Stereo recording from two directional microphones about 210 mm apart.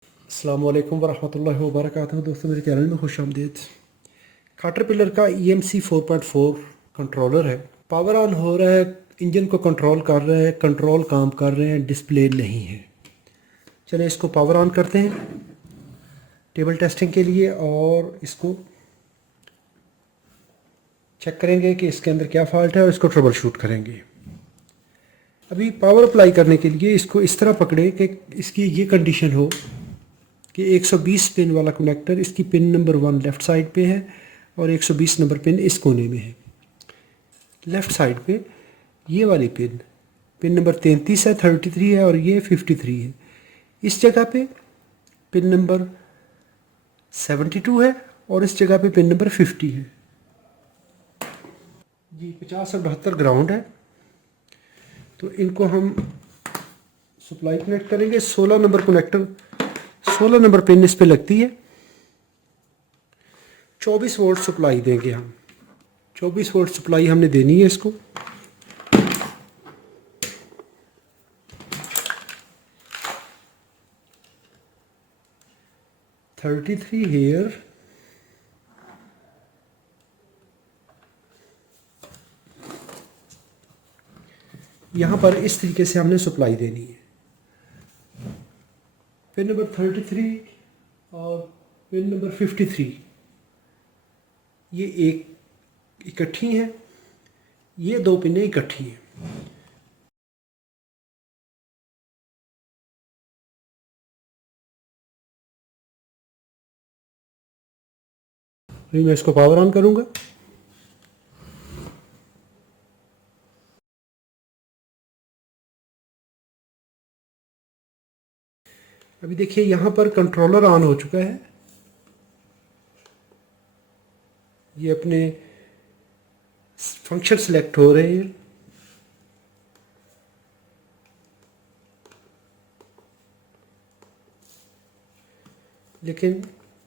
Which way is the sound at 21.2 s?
45° right (ahead or behind).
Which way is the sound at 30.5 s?
45° right (ahead or behind).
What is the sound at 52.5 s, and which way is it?
Speech, 55° right (ahead or behind).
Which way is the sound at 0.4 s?
40° right (ahead or behind).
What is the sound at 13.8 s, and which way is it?
Speech, 50° right (ahead or behind).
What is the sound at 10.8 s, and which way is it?
Speech, 35° right (ahead or behind).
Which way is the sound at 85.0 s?
55° right (ahead or behind).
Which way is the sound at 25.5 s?
55° right (ahead or behind).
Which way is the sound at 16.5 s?
50° right (ahead or behind).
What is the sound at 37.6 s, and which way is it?
A man's voice, 50° right (ahead or behind).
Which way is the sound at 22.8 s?
55° right (ahead or behind).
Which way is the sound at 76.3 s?
50° right (ahead or behind).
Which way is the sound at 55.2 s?
55° right (ahead or behind).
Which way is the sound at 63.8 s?
50° right (ahead or behind).